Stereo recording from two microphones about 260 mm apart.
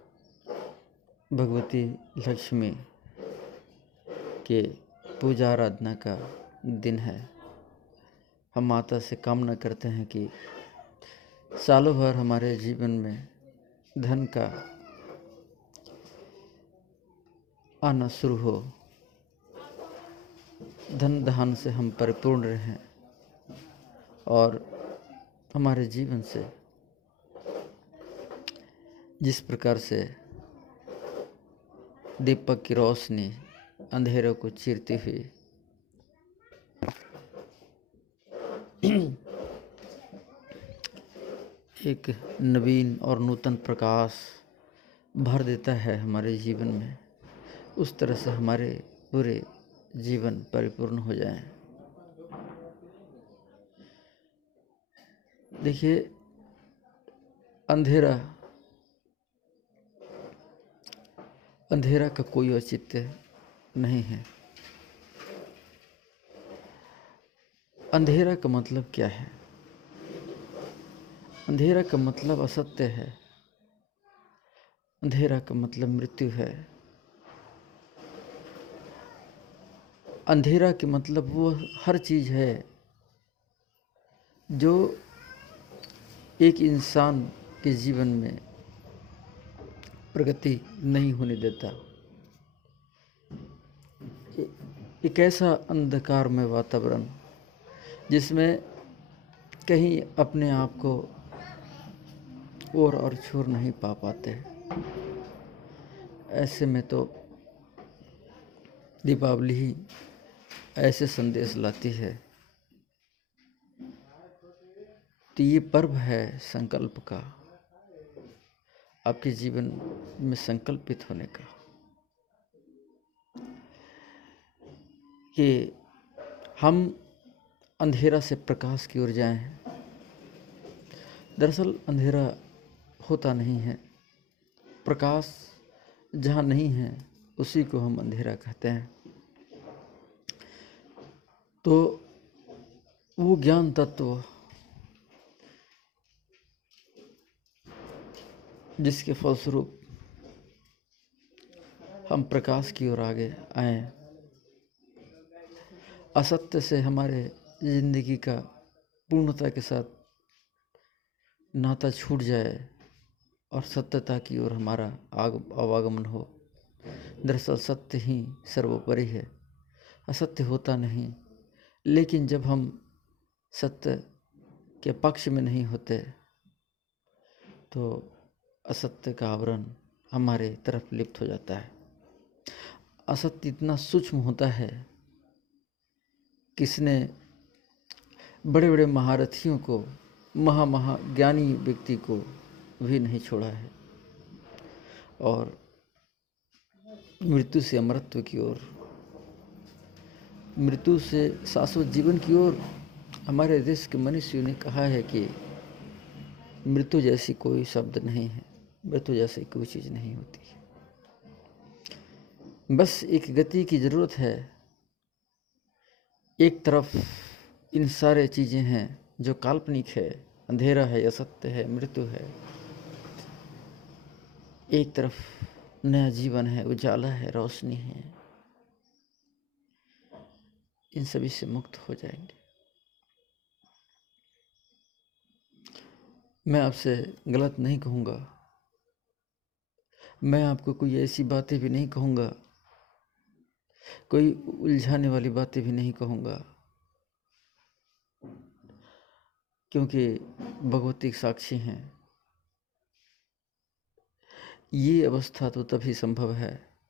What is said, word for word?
भगवती लक्ष्मी के पूजा आराधना का दिन है। हम माता से कामना करते हैं कि सालों भर हमारे जीवन में धन का आना शुरू हो, धन धान से हम परिपूर्ण रहें और हमारे जीवन से जिस प्रकार से दीपक की रोशनी अंधेरों को चीरती हुई एक नवीन और नूतन प्रकाश भर देता है हमारे जीवन में, उस तरह से हमारे पूरे जीवन परिपूर्ण हो जाए। देखिए, अंधेरा अंधेरा का कोई औचित्य नहीं है। अंधेरा का मतलब क्या है? अंधेरा का मतलब असत्य है। अंधेरा का मतलब मृत्यु है। अंधेरा के मतलब वो हर चीज़ है जो एक इंसान के जीवन में प्रगति नहीं होने देता। एक ऐसा अंधकारमय वातावरण जिसमें कहीं अपने आप को और और छोर नहीं पा पाते। ऐसे में तो दीपावली ही ऐसे संदेश लाती है। तो ये पर्व है संकल्प का, आपके जीवन में संकल्पित होने का कि हम अंधेरा से प्रकाश की ओर जाएं। दरअसल अंधेरा होता नहीं है, प्रकाश जहाँ नहीं है उसी को हम अंधेरा कहते हैं। तो वो ज्ञान तत्व जिसके फलस्वरूप हम प्रकाश की ओर आगे आए, असत्य से हमारे जिंदगी का पूर्णता के साथ नाता छूट जाए और सत्यता की ओर हमारा आवागमन हो। दरअसल सत्य ही सर्वोपरि है, असत्य होता नहीं। लेकिन जब हम सत्य के पक्ष में नहीं होते तो असत्य का आवरण हमारे तरफ लिप्त हो जाता है। असत्य इतना सूक्ष्म होता है, किसने बड़े बड़े महारथियों को, महा महा ज्ञानी व्यक्ति को भी नहीं छोड़ा है और मृत्यु से अमरत्व की ओर, मृत्यु से शाश्वत जीवन की ओर हमारे देश के मनुष्यों ने कहा है कि मृत्यु जैसी कोई शब्द नहीं है, मृत्यु जैसी कोई चीज़ नहीं होती है। बस एक गति की ज़रूरत है। एक तरफ इन सारे चीज़ें हैं जो काल्पनिक है, अंधेरा है, असत्य है, मृत्यु है। एक तरफ नया जीवन है, उजाला है, रोशनी है। इन सभी से मुक्त हो जाएंगे। मैं आपसे गलत नहीं कहूँगा, मैं आपको कोई ऐसी बातें भी नहीं कहूँगा, कोई उलझाने वाली बातें भी नहीं कहूँगा, क्योंकि भगवती साक्षी हैं। ये अवस्था तो तभी संभव है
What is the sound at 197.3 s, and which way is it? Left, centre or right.
Speech, left.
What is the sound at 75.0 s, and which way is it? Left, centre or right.
Speech, left.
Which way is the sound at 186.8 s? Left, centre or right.
Left.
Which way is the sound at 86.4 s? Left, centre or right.
Left.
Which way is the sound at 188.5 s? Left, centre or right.
Left.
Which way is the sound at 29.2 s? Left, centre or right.
Left.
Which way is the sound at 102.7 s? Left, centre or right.
Left.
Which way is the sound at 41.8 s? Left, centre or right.
Left.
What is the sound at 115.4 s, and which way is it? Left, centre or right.
A man's voice, left.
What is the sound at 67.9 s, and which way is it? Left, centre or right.
Speech, left.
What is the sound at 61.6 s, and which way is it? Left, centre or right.
Speech, left.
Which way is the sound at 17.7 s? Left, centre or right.
Left.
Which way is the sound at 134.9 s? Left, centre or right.
Left.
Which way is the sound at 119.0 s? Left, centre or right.
Left.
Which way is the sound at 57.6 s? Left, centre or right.
Left.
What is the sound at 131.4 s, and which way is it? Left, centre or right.
Speech, left.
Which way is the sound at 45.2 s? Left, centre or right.
Left.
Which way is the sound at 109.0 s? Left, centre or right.
Left.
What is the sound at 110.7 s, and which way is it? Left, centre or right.
A man's voice, left.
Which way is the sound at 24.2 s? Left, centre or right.
Left.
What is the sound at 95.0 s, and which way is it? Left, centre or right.
A man's voice, left.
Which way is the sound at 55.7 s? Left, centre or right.
Left.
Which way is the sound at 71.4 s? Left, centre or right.
Left.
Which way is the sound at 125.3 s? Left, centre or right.
Left.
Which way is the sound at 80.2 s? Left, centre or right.
Left.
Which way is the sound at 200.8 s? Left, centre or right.
Left.